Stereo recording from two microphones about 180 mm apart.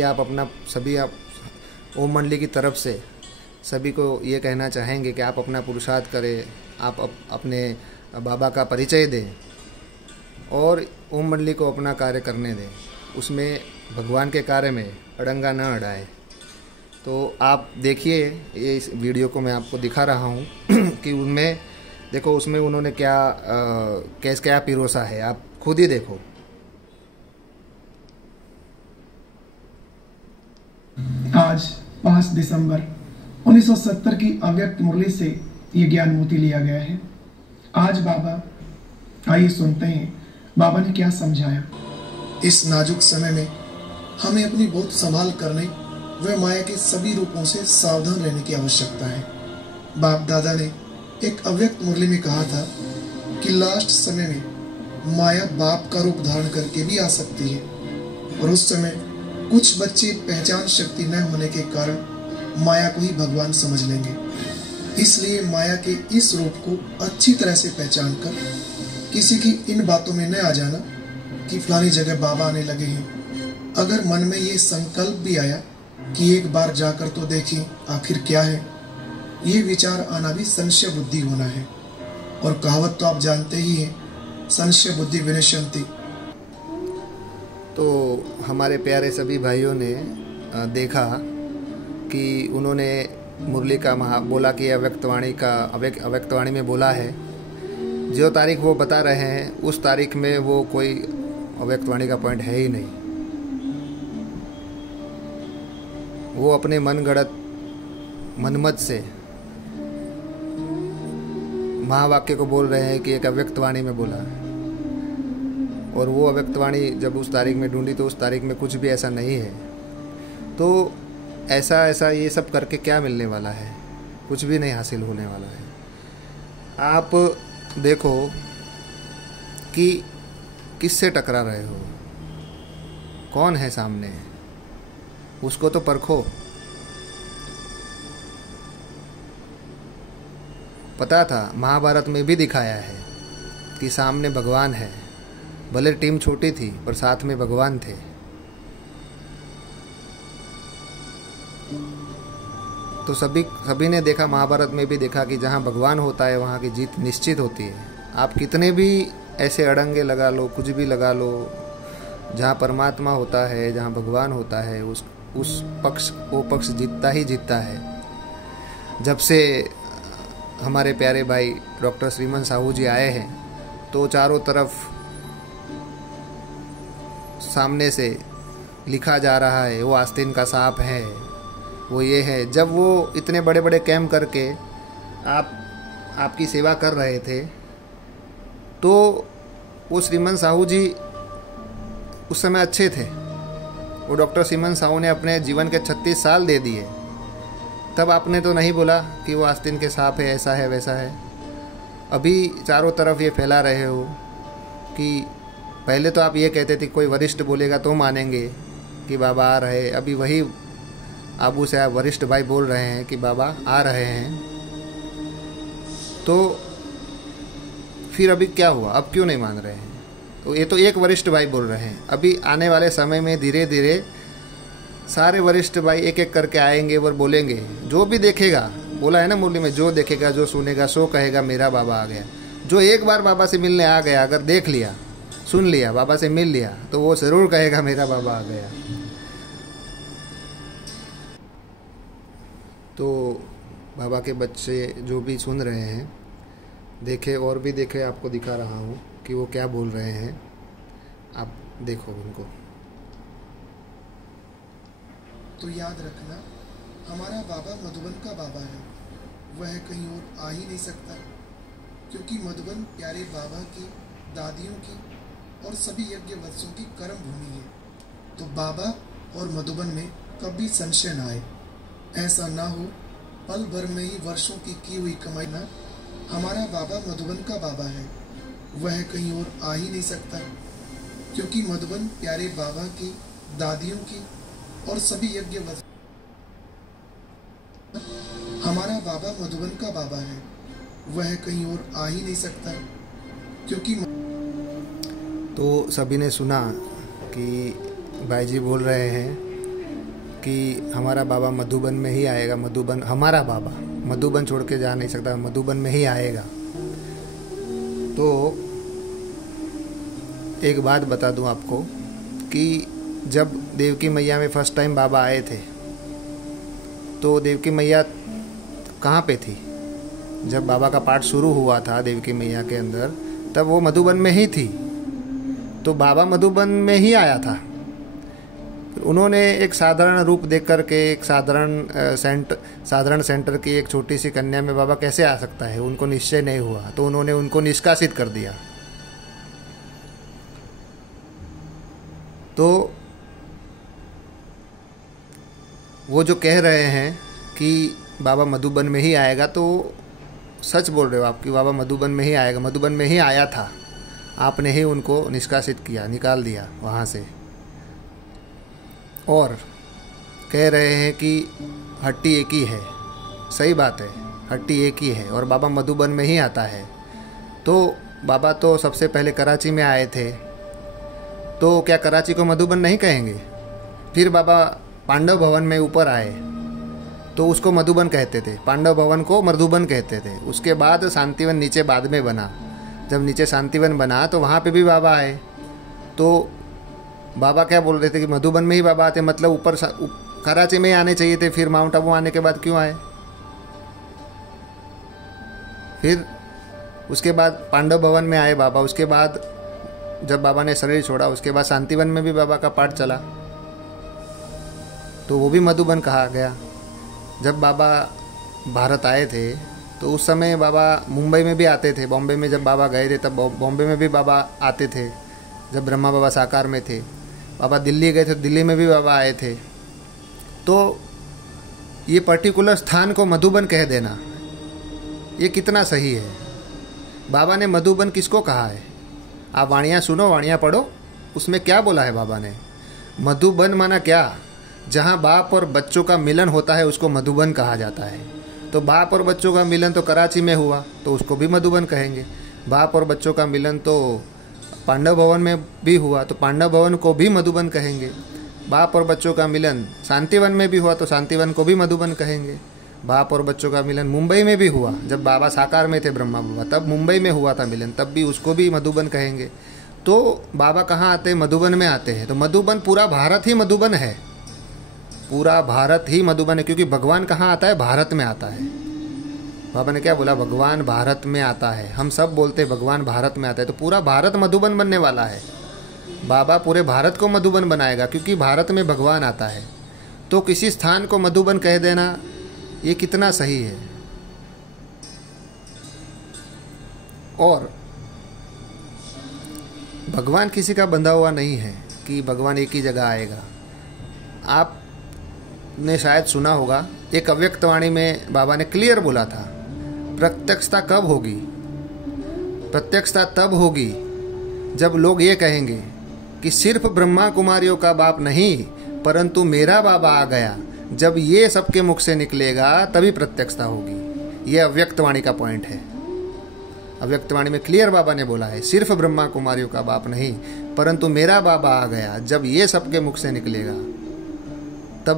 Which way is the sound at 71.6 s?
5° right (ahead or behind).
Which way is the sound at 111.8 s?
70° right (ahead or behind).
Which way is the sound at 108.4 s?
70° right (ahead or behind).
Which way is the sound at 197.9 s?
75° right (ahead or behind).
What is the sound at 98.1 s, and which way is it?
A man's voice, 70° right (ahead or behind).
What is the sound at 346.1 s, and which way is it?
Speech, 80° right.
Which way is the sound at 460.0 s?
90° right.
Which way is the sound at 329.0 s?
80° right.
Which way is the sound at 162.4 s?
75° right (ahead or behind).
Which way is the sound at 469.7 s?
75° right (ahead or behind).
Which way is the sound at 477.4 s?
80° right.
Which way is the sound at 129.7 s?
75° right (ahead or behind).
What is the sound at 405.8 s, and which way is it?
A man's voice, 75° right (ahead or behind).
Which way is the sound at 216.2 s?
75° right (ahead or behind).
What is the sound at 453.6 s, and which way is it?
A man's voice, 75° right (ahead or behind).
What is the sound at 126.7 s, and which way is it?
A man's voice, 60° right (ahead or behind).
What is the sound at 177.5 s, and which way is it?
Speech, 75° right (ahead or behind).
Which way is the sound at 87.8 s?
70° right (ahead or behind).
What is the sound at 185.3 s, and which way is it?
Speech, 60° right (ahead or behind).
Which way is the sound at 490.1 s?
80° right.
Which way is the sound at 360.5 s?
80° right.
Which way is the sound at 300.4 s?
75° right (ahead or behind).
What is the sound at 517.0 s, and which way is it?
Speech, 80° right.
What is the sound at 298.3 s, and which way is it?
Speech, 70° right (ahead or behind).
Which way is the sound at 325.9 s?
75° right (ahead or behind).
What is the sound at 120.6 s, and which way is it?
A man's voice, 70° right (ahead or behind).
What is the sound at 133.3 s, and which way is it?
A man's voice, 75° right (ahead or behind).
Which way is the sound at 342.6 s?
80° right.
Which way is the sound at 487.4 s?
75° right (ahead or behind).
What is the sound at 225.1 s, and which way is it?
Speech, 75° right (ahead or behind).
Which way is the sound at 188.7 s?
75° right (ahead or behind).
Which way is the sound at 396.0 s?
90° right.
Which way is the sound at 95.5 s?
65° right (ahead or behind).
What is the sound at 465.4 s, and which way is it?
Speech, 80° right.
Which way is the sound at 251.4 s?
70° right (ahead or behind).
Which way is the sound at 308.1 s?
60° right (ahead or behind).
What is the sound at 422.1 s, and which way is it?
Speech, 75° right (ahead or behind).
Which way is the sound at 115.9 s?
70° right (ahead or behind).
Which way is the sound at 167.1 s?
75° right (ahead or behind).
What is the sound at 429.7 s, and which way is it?
Speech, 80° right.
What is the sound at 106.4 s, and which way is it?
A man's voice, 70° right (ahead or behind).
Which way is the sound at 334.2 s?
75° right (ahead or behind).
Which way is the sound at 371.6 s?
80° right.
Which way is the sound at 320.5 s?
75° right (ahead or behind).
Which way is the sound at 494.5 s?
75° right (ahead or behind).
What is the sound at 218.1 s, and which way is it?
Speech, 75° right (ahead or behind).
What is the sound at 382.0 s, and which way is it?
A man's voice, 75° right (ahead or behind).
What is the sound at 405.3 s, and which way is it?
A man's voice, 75° right (ahead or behind).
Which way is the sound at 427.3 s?
75° right (ahead or behind).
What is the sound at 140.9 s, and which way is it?
A man's voice, 75° right (ahead or behind).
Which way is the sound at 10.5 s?
75° right (ahead or behind).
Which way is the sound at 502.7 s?
85° right.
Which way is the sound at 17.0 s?
70° right (ahead or behind).